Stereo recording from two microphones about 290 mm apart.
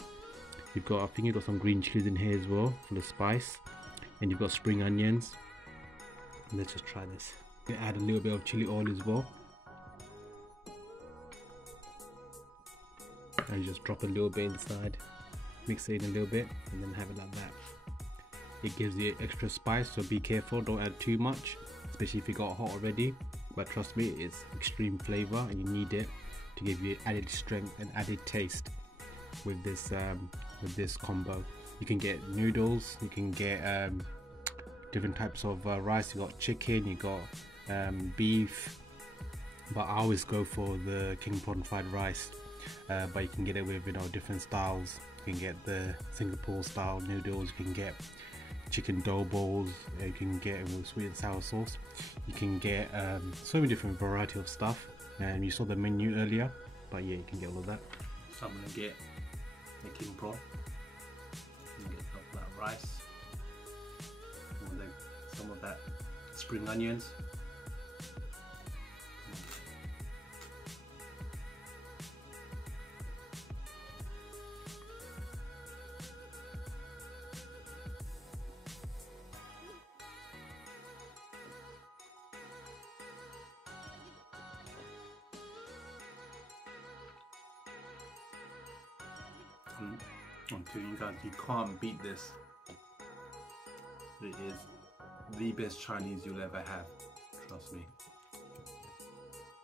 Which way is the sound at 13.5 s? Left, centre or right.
Centre.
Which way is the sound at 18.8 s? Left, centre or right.
Centre.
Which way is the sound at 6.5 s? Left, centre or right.
Centre.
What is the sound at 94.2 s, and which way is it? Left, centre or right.
Speech, centre.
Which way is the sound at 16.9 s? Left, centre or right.
Centre.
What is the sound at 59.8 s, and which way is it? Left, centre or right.
Music, centre.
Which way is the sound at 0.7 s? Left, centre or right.
Centre.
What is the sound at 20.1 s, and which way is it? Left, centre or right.
Speech, centre.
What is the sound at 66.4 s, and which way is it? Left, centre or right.
Speech, centre.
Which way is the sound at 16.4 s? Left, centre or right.
Centre.